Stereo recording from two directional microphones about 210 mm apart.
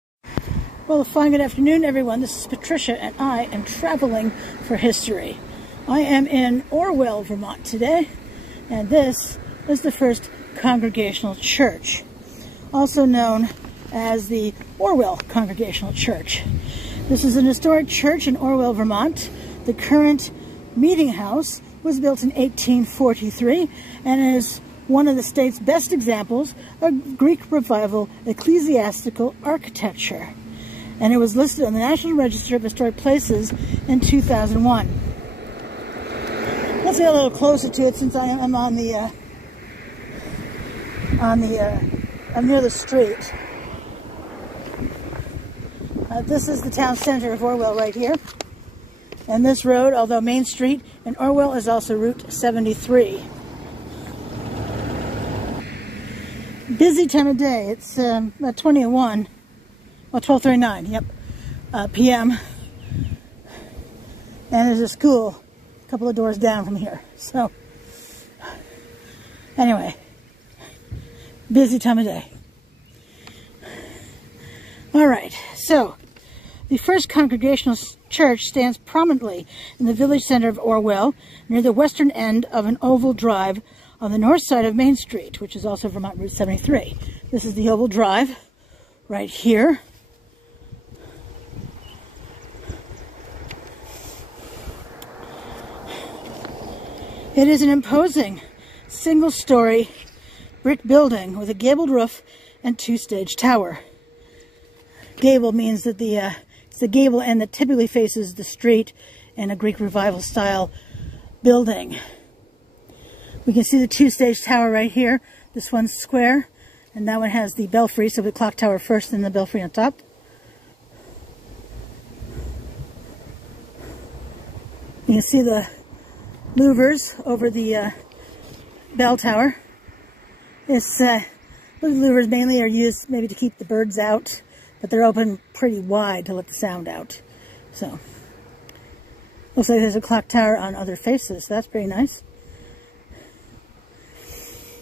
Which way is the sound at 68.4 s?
10° right (ahead or behind).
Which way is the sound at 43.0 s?
55° right (ahead or behind).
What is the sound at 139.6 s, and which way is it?
Speech, 10° left (ahead or behind).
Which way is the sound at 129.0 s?
10° left (ahead or behind).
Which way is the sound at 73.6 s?
Centre (ahead or behind).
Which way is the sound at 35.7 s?
55° right (ahead or behind).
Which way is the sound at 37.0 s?
5° right (ahead or behind).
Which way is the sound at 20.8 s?
10° right (ahead or behind).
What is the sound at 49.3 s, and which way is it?
Speech, 10° right (ahead or behind).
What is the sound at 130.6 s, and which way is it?
Speech, 10° left (ahead or behind).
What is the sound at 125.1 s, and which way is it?
Speech, 10° left (ahead or behind).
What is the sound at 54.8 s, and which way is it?
Vehicle, 50° right (ahead or behind).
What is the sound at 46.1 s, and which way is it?
A woman's voice, 15° right (ahead or behind).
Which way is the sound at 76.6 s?
5° right (ahead or behind).